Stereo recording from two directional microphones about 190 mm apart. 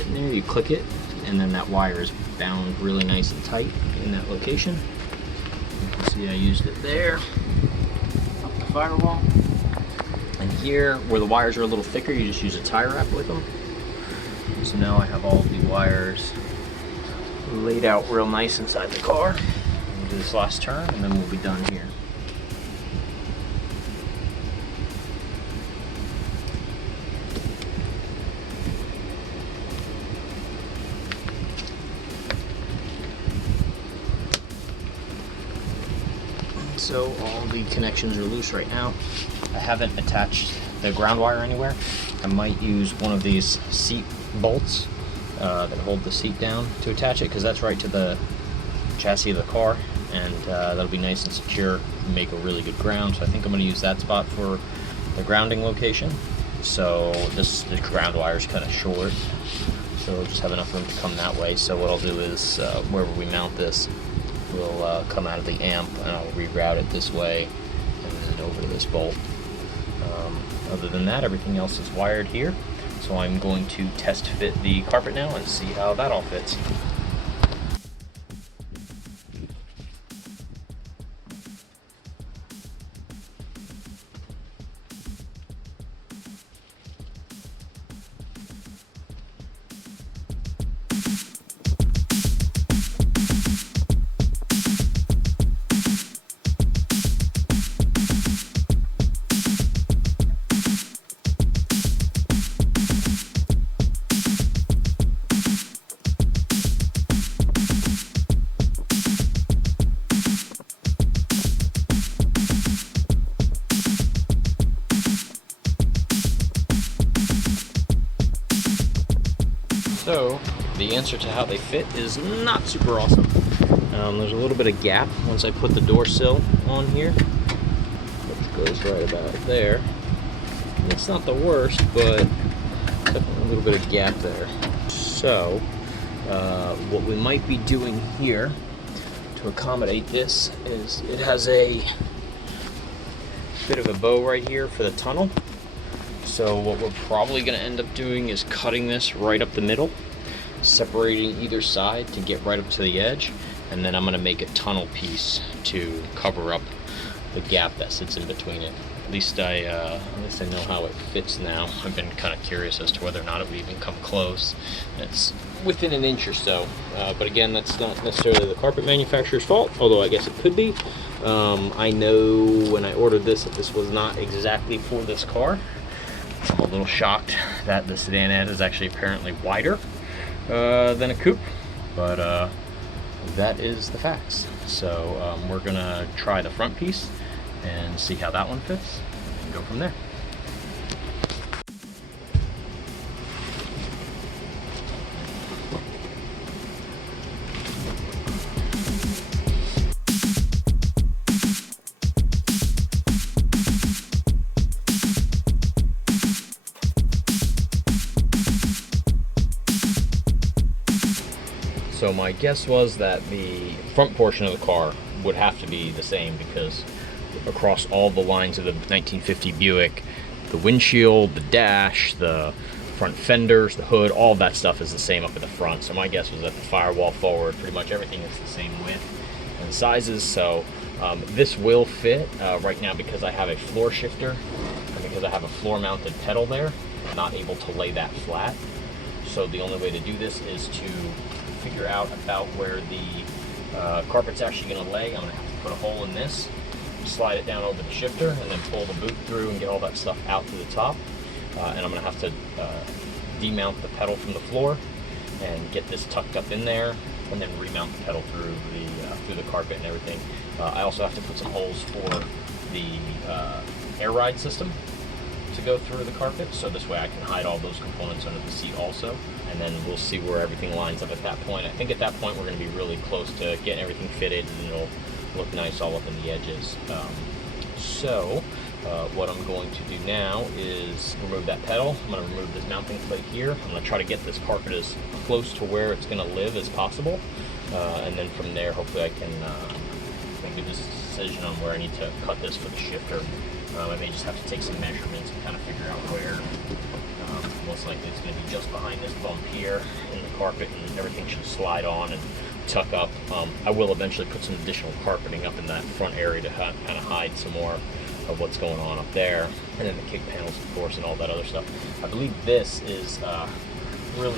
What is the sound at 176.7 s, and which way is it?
Speech, centre (ahead or behind).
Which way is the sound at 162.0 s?
5° right (ahead or behind).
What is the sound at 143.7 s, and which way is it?
Speech, 15° left (ahead or behind).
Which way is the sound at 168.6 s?
30° left (ahead or behind).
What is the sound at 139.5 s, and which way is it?
Speech, 20° left (ahead or behind).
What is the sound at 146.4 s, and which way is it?
Speech, 15° left (ahead or behind).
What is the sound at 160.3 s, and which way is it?
Speech, 20° left (ahead or behind).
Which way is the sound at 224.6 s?
50° right (ahead or behind).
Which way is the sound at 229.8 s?
50° right (ahead or behind).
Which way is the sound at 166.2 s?
10° left (ahead or behind).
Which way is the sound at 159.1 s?
Centre (ahead or behind).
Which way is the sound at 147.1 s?
Centre (ahead or behind).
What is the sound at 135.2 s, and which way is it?
Speech, 15° left (ahead or behind).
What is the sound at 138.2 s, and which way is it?
Speech, 15° left (ahead or behind).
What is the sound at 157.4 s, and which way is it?
Speech, 20° left (ahead or behind).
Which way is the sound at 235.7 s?
30° right (ahead or behind).